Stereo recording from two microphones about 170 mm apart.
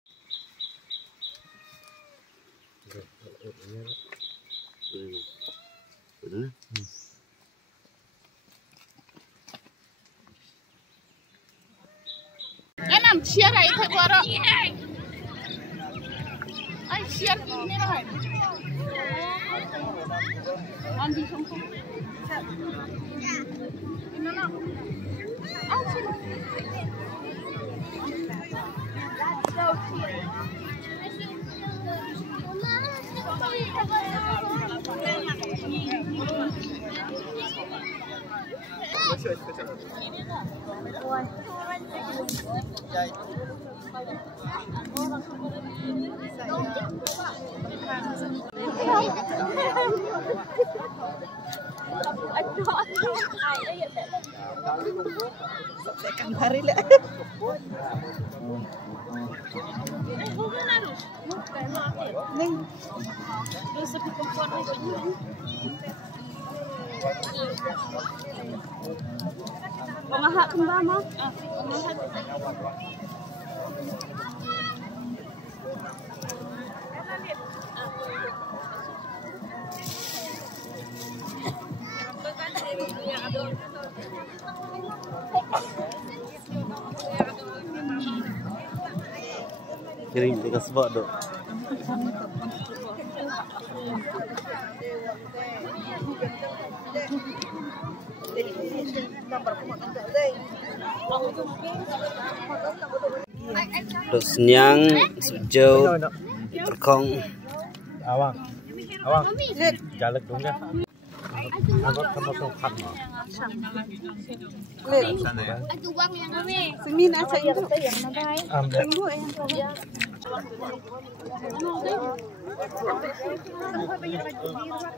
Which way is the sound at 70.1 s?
20° right (ahead or behind).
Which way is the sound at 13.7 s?
20° right (ahead or behind).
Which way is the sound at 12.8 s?
35° right (ahead or behind).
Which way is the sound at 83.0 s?
5° right (ahead or behind).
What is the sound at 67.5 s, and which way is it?
Speech, 30° left (ahead or behind).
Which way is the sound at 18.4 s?
75° right (ahead or behind).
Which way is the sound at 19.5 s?
45° left (ahead or behind).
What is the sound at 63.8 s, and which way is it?
Speech, 45° right (ahead or behind).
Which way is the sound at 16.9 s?
5° left (ahead or behind).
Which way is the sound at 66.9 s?
10° left (ahead or behind).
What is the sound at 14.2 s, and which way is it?
Music, 5° right (ahead or behind).